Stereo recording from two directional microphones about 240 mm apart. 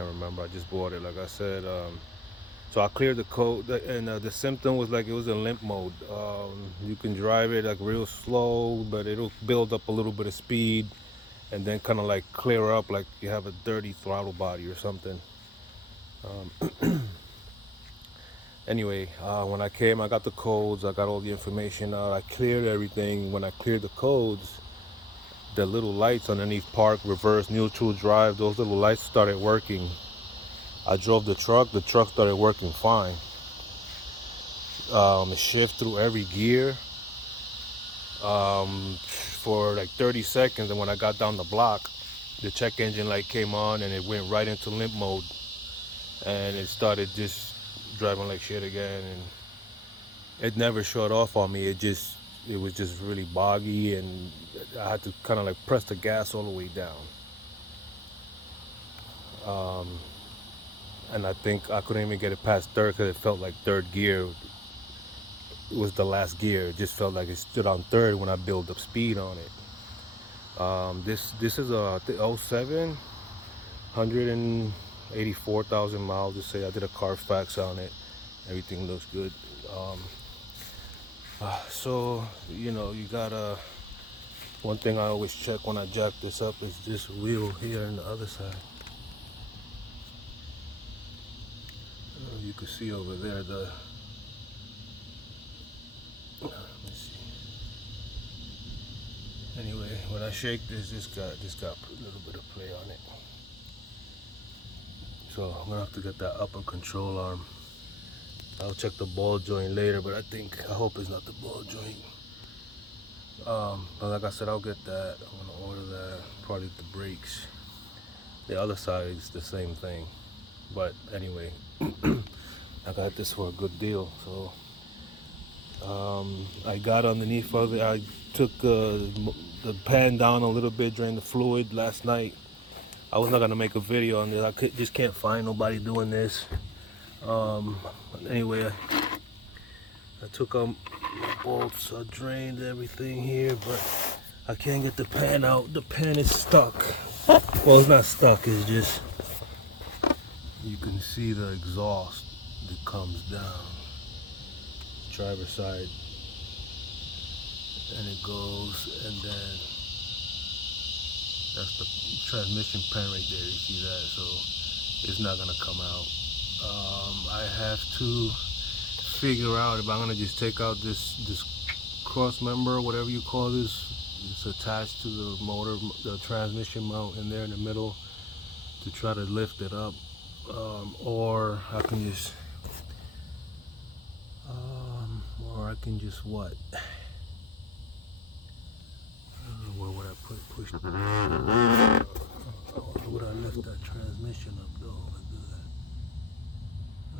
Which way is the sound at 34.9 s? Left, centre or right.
Centre.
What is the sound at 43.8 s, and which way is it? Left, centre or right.
Speech, centre.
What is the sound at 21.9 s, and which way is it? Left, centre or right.
Speech, centre.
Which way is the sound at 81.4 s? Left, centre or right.
Centre.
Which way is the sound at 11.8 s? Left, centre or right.
Centre.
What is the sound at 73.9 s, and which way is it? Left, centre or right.
Cricket, centre.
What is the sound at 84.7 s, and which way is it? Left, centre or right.
Speech, centre.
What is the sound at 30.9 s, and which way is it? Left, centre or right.
Speech, centre.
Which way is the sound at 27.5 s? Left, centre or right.
Centre.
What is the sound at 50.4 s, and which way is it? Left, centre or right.
Speech, centre.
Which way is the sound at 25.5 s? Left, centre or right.
Centre.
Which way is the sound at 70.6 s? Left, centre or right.
Centre.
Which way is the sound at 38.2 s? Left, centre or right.
Centre.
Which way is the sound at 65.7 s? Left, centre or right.
Centre.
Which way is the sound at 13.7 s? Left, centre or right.
Centre.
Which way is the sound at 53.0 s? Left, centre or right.
Centre.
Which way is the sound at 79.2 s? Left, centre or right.
Centre.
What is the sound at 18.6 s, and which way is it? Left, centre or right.
Speech, centre.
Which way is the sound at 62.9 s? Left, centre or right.
Centre.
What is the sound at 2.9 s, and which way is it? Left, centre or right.
Speech, centre.